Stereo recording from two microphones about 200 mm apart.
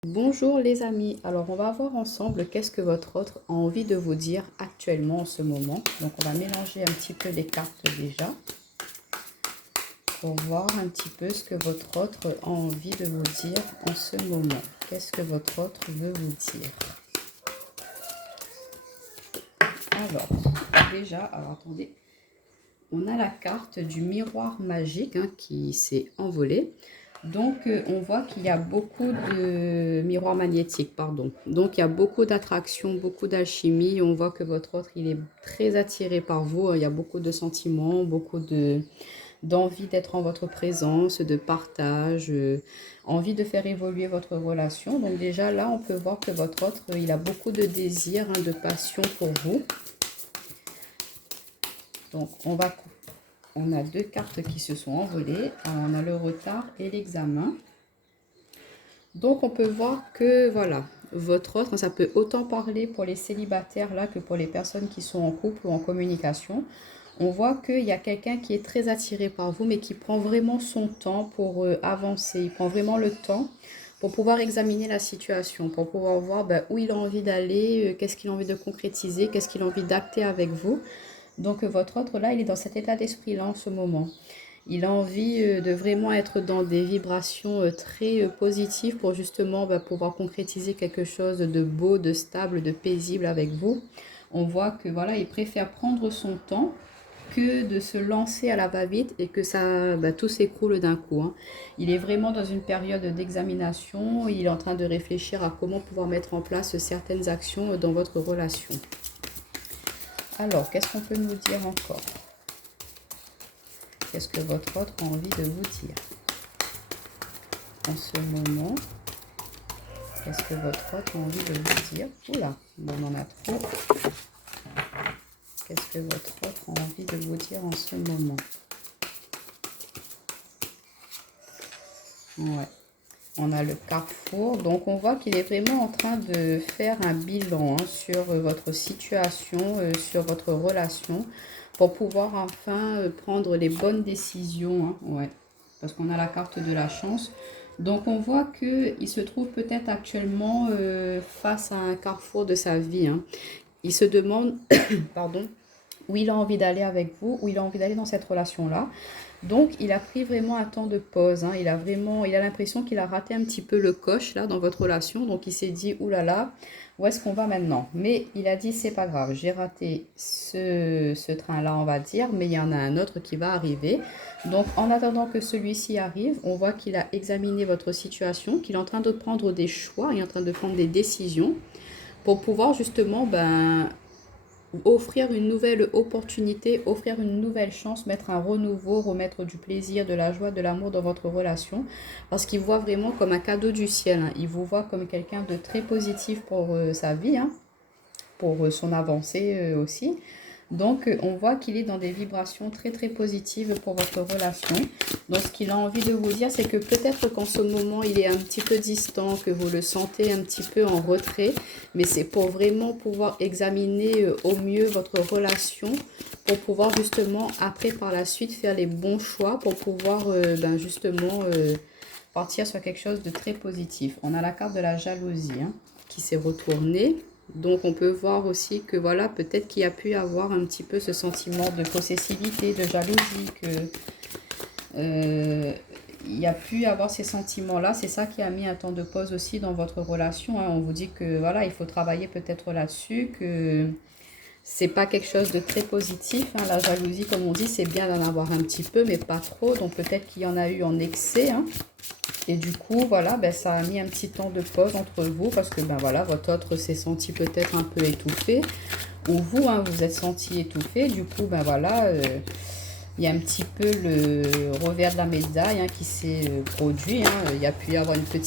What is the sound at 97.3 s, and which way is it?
Speech, 40° left (ahead or behind).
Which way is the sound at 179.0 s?
40° left (ahead or behind).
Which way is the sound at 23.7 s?
45° left (ahead or behind).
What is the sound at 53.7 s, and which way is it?
Speech, 50° left (ahead or behind).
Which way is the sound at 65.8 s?
40° left (ahead or behind).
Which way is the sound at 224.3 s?
40° left (ahead or behind).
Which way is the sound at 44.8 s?
45° left (ahead or behind).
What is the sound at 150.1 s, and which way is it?
Speech, 30° left (ahead or behind).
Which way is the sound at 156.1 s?
35° left (ahead or behind).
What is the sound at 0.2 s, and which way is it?
Speech, 40° left (ahead or behind).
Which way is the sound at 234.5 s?
40° left (ahead or behind).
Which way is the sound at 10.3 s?
25° left (ahead or behind).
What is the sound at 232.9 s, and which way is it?
Stir, 30° left (ahead or behind).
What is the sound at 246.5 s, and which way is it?
Speech, 30° left (ahead or behind).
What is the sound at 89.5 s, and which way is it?
Speech, 40° left (ahead or behind).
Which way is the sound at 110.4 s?
40° left (ahead or behind).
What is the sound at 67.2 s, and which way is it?
Speech, 45° left (ahead or behind).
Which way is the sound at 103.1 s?
35° left (ahead or behind).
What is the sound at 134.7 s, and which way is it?
Speech, 40° left (ahead or behind).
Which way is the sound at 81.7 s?
40° left (ahead or behind).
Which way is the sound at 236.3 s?
40° left (ahead or behind).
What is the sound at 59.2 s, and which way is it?
Speech, 45° left (ahead or behind).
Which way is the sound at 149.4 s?
55° left (ahead or behind).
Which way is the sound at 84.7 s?
40° left (ahead or behind).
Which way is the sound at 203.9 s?
30° left (ahead or behind).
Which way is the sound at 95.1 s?
40° left (ahead or behind).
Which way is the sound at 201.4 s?
50° left (ahead or behind).